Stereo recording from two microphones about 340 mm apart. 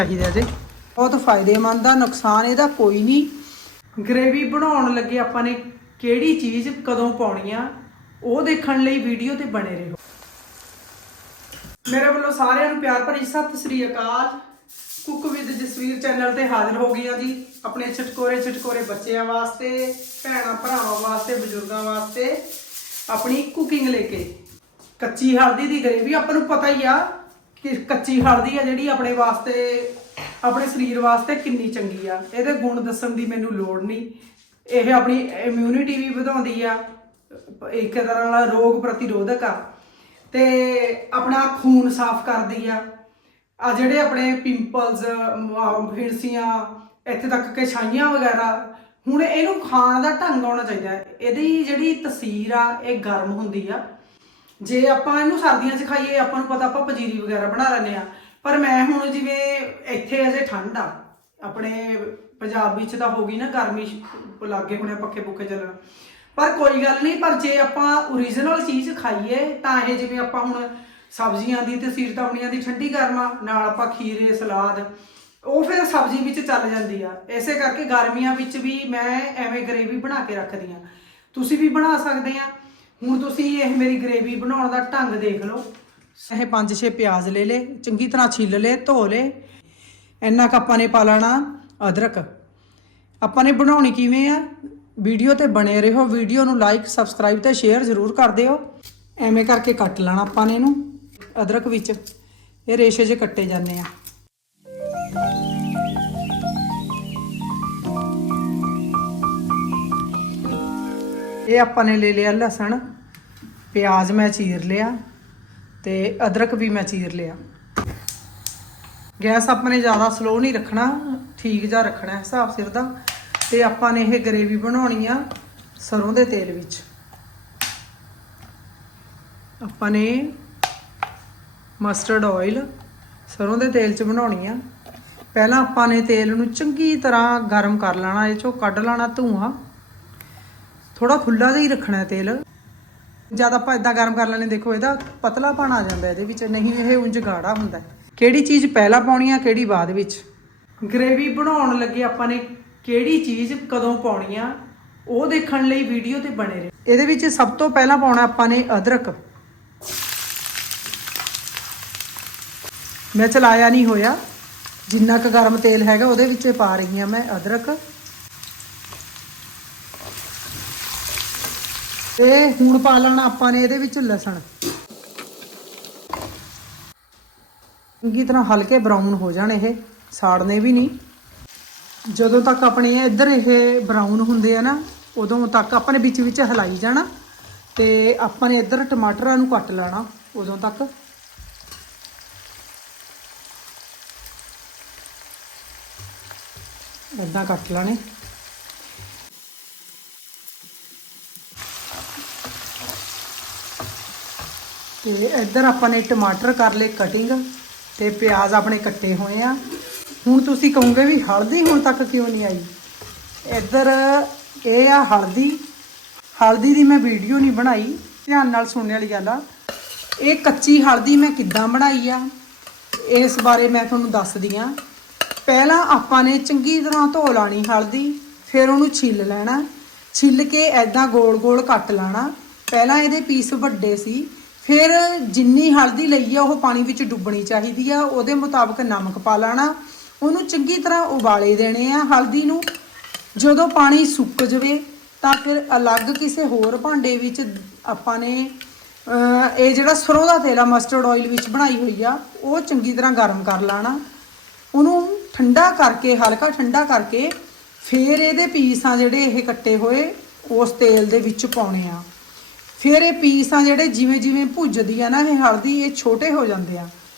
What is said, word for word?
ਚਾਹੀਦਾ ਜੇ ਬਹੁਤ ਫਾਇਦੇਮੰਦ ਆ, ਨੁਕਸਾਨ ਇਹਦਾ ਕੋਈ ਨਹੀਂ। ਗ੍ਰੇਵੀ ਬਣਾਉਣ ਲੱਗੇ ਆਪਾਂ ਨੇ ਕਿਹੜੀ ਚੀਜ਼ ਕਦੋਂ ਪਾਉਣੀ ਆ ਉਹ ਦੇਖਣ ਲਈ ਵੀਡੀਓ ਤੇ ਬਣੇ ਰਹੋ। ਮੇਰੇ ਵੱਲੋਂ ਸਾਰਿਆਂ ਨੂੰ ਪਿਆਰ ਭਰੀ ਸਤਿ ਸ੍ਰੀ ਅਕਾਲ। ਕੁੱਕ ਵਿਦ ਜਸਵੀਰ ਚੈਨਲ ਤੇ ਹਾਜ਼ਰ ਹੋ ਗਈਆਂ ਜੀ ਆਪਣੇ ਚਟਕੋਰੇ ਚਟਕੋਰੇ ਬੱਚਿਆਂ ਵਾਸਤੇ, ਭੈਣਾਂ ਭਰਾਵਾਂ ਵਾਸਤੇ, ਬਜ਼ੁਰਗਾਂ ਵਾਸਤੇ ਆਪਣੀ ਕੁਕਿੰਗ ਲੈ ਕੇ। ਕੱਚੀ ਹਲਦੀ ਦੀ ਗ੍ਰੇਵੀ ਆਪਾਂ ਨੂੰ ਪਤਾ ਹੀ ਆ ਕਿ ਕੱਚੀ ਹਲਦੀ ਆ ਜਿਹੜੀ ਆਪਣੇ ਵਾਸਤੇ, ਆਪਣੇ ਸਰੀਰ ਵਾਸਤੇ ਕਿੰਨੀ ਚੰਗੀ ਆ। ਇਹਦੇ ਗੁਣ ਦੱਸਣ ਦੀ ਮੈਨੂੰ ਲੋੜ ਨਹੀਂ। ਇਹ ਆਪਣੀ ਇਮਿਊਨਿਟੀ ਵੀ ਵਧਾਉਂਦੀ ਆ, ਇੱਕ ਤਰ੍ਹਾਂ ਨਾਲ ਰੋਗ ਪ੍ਰਤੀਰੋਧਕ ਆ, ਤੇ ਆਪਣਾ ਖੂਨ ਸਾਫ਼ ਕਰਦੀ ਆ। ਆ ਜਿਹੜੇ ਆਪਣੇ ਪਿੰਪਲਸ, ਫਿਣਸੀਆਂ, ਇੱਥੇ ਤੱਕ ਕਿ ਛਾਈਆਂ ਵਗੈਰਾ, ਹੁਣ ਇਹਨੂੰ ਖਾਣ ਦਾ ਢੰਗ ਆਉਣਾ ਚਾਹੀਦਾ। ਇਹਦੀ ਜਿਹੜੀ ਤਸੀਰ ਆ ਇਹ ਗਰਮ ਹੁੰਦੀ ਆ। ਜੇ ਆਪਾਂ ਇਹਨੂੰ ਸਰਦੀਆਂ 'ਚ ਖਾਈਏ ਆਪਾਂ ਨੂੰ ਪਤਾ ਆਪਾਂ ਪੰਜੀਰੀ ਵਗੈਰਾ ਬਣਾ ਲੈਂਦੇ ਆ, ਪਰ ਮੈਂ ਹੁਣ ਜਿਵੇਂ ਇੱਥੇ ਅਜੇ ਠੰਡ ਆ, ਆਪਣੇ ਪੰਜਾਬ ਵਿੱਚ ਤਾਂ ਹੋ ਗਈ ਨਾ ਗਰਮੀ, ਲਾਗੇ ਹੁਣੇ ਪੱਖੇ ਪੁੱਖੇ ਚੱਲਣ, ਪਰ ਕੋਈ ਗੱਲ ਨਹੀਂ। ਪਰ ਜੇ ਆਪਾਂ ਓਰੀਜਨਲ ਚੀਜ਼ ਖਾਈਏ ਤਾਂ ਇਹ ਜਿਵੇਂ ਆਪਾਂ ਹੁਣ ਸਬਜ਼ੀਆਂ ਦੀ ਤਸੀਰ ਤਾਂ ਆਪਣੀਆਂ ਦੀ ਠੰਡੀ ਗਰਮਾ ਨਾਲ ਆਪਾਂ ਖੀਰੇ, ਸਲਾਦ, ਉਹ ਫਿਰ ਸਬਜ਼ੀ ਵਿੱਚ ਚੱਲ ਜਾਂਦੀ ਆ। ਇਸੇ ਕਰਕੇ ਗਰਮੀਆਂ ਵਿੱਚ ਵੀ ਮੈਂ ਐਵੇਂ ਗ੍ਰੇਵੀ ਬਣਾ ਕੇ ਰੱਖਦੀ ਆ। ਤੁਸੀਂ ਵੀ ਬਣਾ ਸਕਦੇ ਆ। ਹੁਣ ਤੁਸੀਂ ਇਹ ਮੇਰੀ ਗ੍ਰੇਵੀ ਬਣਾਉਣ ਦਾ ਢੰਗ ਦੇਖ ਲਓ। ਇਹ ਪੰਜ ਛੇ ਪਿਆਜ਼ ਲੈ ਲਏ, ਚੰਗੀ ਤਰ੍ਹਾਂ ਛਿੱਲ ਲਏ, ਧੋ ਲਏ। ਇੰਨਾ ਕੁ ਆਪਾਂ ਨੇ ਪਾ ਲੈਣਾ ਅਦਰਕ। ਆਪਾਂ ਨੇ ਬਣਾਉਣੀ ਕਿਵੇਂ ਆ, ਵੀਡੀਓ ਤੇ ਬਣੇ ਰਹੋ। ਵੀਡੀਓ ਨੂੰ ਲਾਈਕ, ਸਬਸਕ੍ਰਾਈਬ ਤੇ ਸ਼ੇਅਰ ਜ਼ਰੂਰ ਕਰ ਦਿਓ। ਐਵੇਂ ਕਰਕੇ ਕੱਟ ਲੈਣਾ ਆਪਾਂ ਨੇ ਇਹਨੂੰ ਅਦਰਕ ਵਿੱਚ। ਇਹ ਰੇਸ਼ੇ ਜਿਹੇ ਕੱਟੇ ਜਾਂਦੇ ਆ। ਇਹ ਆਪਾਂ ਨੇ ਲੈ ਲਿਆ ਲਸਣ, ਪਿਆਜ਼ ਮੈਂ ਚੀਰ ਲਿਆ ਤੇ ਅਦਰਕ ਵੀ ਮੈਂ ਚੀਰ ਲਿਆ। ਗੈਸ ਆਪਾਂ ਨੇ ਜ਼ਿਆਦਾ ਸਲੋ ਨਹੀਂ ਰੱਖਣਾ, ਠੀਕ ਜਿਹਾ ਰੱਖਣਾ ਹਿਸਾਬ ਸਿਰ ਦਾ। ਤੇ ਆਪਾਂ ਨੇ ਇਹ ਗ੍ਰੇਵੀ ਬਣਾਉਣੀ ਆ ਸਰੋਂ ਦੇ ਤੇਲ ਵਿੱਚ। ਆਪਾਂ ਨੇ ਮਸਟਰਡ ਆਇਲ ਸਰੋਂ ਦੇ ਤੇਲ 'ਚ ਬਣਾਉਣੀ ਆ। ਪਹਿਲਾਂ ਆਪਾਂ ਨੇ ਤੇਲ ਨੂੰ ਚੰਗੀ ਤਰ੍ਹਾਂ ਗਰਮ ਕਰ ਲੈਣਾ, ਇਹ 'ਚੋਂ ਕੱਢ ਲੈਣਾ ਧੂੰਆਂ। ਥੋੜਾ ਖੁੱਲਾ ਜਿਹਾ ਹੀ ਰੱਖਣਾ ਤੇਲ। ਜਦ ਆਪਾਂ ਇਦਾਂ ਗਰਮ ਕਰ ਲੈਣੇ, ਦੇਖੋ ਇਹਦਾ ਪਤਲਾਪਣ ਆ ਜਾਂਦਾ ਇਹਦੇ ਵਿੱਚ, ਨਹੀਂ ਇਹ ਉਂਝ ਗਾੜਾ ਹੁੰਦਾ। ਕਿਹੜੀ ਚੀਜ਼ ਪਹਿਲਾਂ ਪਾਉਣੀ ਆ ਕਿਹੜੀ ਬਾਅਦ ਵਿੱਚ। ਗ੍ਰੇਵੀ ਬਣਾਉਣ ਲੱਗੇ ਆਪਾਂ ਨੇ ਕਿਹੜੀ ਚੀਜ਼ ਕਦੋਂ ਪਾਉਣੀ ਆ ਉਹ ਦੇਖਣ ਲਈ ਵੀਡੀਓ ਤੇ ਬਣੇ ਰਹੋ। ਇਹਦੇ ਵਿੱਚ ਸਭ ਤੋਂ ਪਹਿਲਾਂ ਪਾਉਣਾ ਆਪਾਂ ਨੇ ਅਦਰਕ। ਮੈਂ ਚਲਾਇਆ ਨਹੀਂ ਹੋਇਆ, ਜਿੰਨਾ ਕੁ ਗਰਮ ਤੇਲ ਹੈਗਾ ਉਹਦੇ ਵਿੱਚ ਪਾ ਰਹੀ ਹਾਂ ਮੈਂ ਅਦਰਕ। ਤੇ ਹੁਣ ਪਾ ਲੈਣਾ ਆਪਾਂ ਨੇ ਇਹਦੇ ਵਿੱਚ ਲਸਣ। ਚੰਗੀ ਤਰ੍ਹਾਂ ਹਲਕੇ ਬਰਾਊਨ ਹੋ ਜਾਣ, ਇਹ ਸਾੜਨੇ ਵੀ ਨਹੀਂ। ਜਦੋਂ ਤੱਕ ਆਪਣੇ ਇੱਧਰ ਇਹ ਬਰਾਊਨ ਹੁੰਦੇ ਆ ਨਾ, ਉਦੋਂ ਤੱਕ ਆਪਾਂ ਨੇ ਵਿੱਚ ਵਿੱਚ ਹਿਲਾਈ ਜਾਣਾ। ਤੇ ਆਪਾਂ ਨੇ ਇੱਧਰ ਟਮਾਟਰਾਂ ਨੂੰ ਕੱਟ ਲੈਣਾ ਉਦੋਂ ਤੱਕ। ਇੱਦਾਂ ਕੱਟ ਲੈਣੇ। ਤੇ ਇੱਧਰ ਆਪਾਂ ਨੇ ਟਮਾਟਰ ਕਰ ਲਏ ਕਟਿੰਗ, ਤੇ ਪਿਆਜ਼ ਆਪਣੇ ਕੱਟੇ ਹੋਏ ਆ। ਹੁਣ ਤੁਸੀਂ ਕਹੋਗੇ ਵੀ ਹਲਦੀ ਹੁਣ ਤੱਕ ਕਿਉਂ ਨਹੀਂ ਆਈ। ਇੱਧਰ ਇਹ ਆ ਹਲਦੀ। ਹਲਦੀ ਦੀ ਮੈਂ ਵੀਡੀਓ ਨਹੀਂ ਬਣਾਈ, ਧਿਆਨ ਨਾਲ ਸੁਣਨ ਵਾਲੀ ਗੱਲ ਆ। ਇਹ ਕੱਚੀ ਹਲਦੀ ਮੈਂ ਕਿੱਦਾਂ ਬਣਾਈ ਆ ਇਸ ਬਾਰੇ ਮੈਂ ਤੁਹਾਨੂੰ ਦੱਸਦੀ ਆ। ਪਹਿਲਾਂ ਆਪਾਂ ਨੇ ਚੰਗੀ ਤਰ੍ਹਾਂ ਧੋ ਲੈਣੀ ਹਲਦੀ, ਫਿਰ ਉਹਨੂੰ ਛਿੱਲ ਲੈਣਾ। ਛਿੱਲ ਕੇ ਐਦਾਂ ਗੋਲ ਗੋਲ ਕੱਟ ਲੈਣਾ। ਪਹਿਲਾਂ ਇਹਦੇ ਪੀਸ ਵੱਡੇ ਸੀ, ਫਿਰ ਜਿੰਨੀ ਹਲਦੀ ਲਈ ਆ ਉਹ ਪਾਣੀ ਵਿੱਚ ਡੁੱਬਣੀ ਚਾਹੀਦੀ ਆ, ਉਹਦੇ ਮੁਤਾਬਕ ਨਮਕ ਪਾ ਲੈਣਾ। ਉਹਨੂੰ ਚੰਗੀ ਤਰ੍ਹਾਂ ਉਬਾਲੇ ਦੇਣੇ ਆ ਹਲਦੀ ਨੂੰ। ਜਦੋਂ ਪਾਣੀ ਸੁੱਕ ਜਾਵੇ ਤਾਂ ਫਿਰ ਅਲੱਗ ਕਿਸੇ ਹੋਰ ਭਾਂਡੇ ਵਿੱਚ ਆਪਾਂ ਨੇ ਇਹ ਜਿਹੜਾ ਸਰੋਂ ਦਾ ਤੇਲ ਆ ਮਸਟਰਡ ਆਇਲ ਵਿੱਚ ਬਣਾਈ ਹੋਈ ਆ, ਉਹ ਚੰਗੀ ਤਰ੍ਹਾਂ ਗਰਮ ਕਰ ਲੈਣਾ। ਉਹਨੂੰ ਠੰਡਾ ਕਰਕੇ, ਹਲਕਾ ਠੰਡਾ ਕਰਕੇ, ਫਿਰ ਇਹਦੇ ਪੀਸ ਆ ਜਿਹੜੇ ਇਹ ਕੱਟੇ ਹੋਏ ਉਸ ਤੇਲ ਦੇ ਵਿੱਚ ਪਾਉਣੇ ਆ। ਫਿਰ ਇਹ ਪੀਸ ਆ ਜਿਹੜੇ ਜਿਵੇਂ ਜਿਵੇਂ ਭੁੱਜਦੀ ਆ ਨਾ ਇਹ ਹਲਦੀ, ਇਹ ਛੋਟੇ ਹੋ ਜਾਂਦੇ ਆ।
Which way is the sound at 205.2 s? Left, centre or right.
Centre.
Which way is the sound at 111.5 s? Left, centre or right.
Centre.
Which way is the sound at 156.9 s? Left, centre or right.
Centre.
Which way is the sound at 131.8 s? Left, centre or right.
Centre.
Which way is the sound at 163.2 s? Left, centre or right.
Centre.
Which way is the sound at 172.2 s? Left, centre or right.
Centre.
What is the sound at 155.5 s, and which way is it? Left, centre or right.
A woman's voice, centre.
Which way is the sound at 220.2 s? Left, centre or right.
Centre.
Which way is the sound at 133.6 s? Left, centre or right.
Centre.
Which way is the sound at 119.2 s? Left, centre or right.
Centre.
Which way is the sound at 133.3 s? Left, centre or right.
Centre.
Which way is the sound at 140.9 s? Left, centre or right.
Centre.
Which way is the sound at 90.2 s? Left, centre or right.
Centre.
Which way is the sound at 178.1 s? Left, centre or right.
Centre.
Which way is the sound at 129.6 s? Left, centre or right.
Centre.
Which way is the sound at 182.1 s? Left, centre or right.
Centre.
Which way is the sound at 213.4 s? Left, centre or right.
Centre.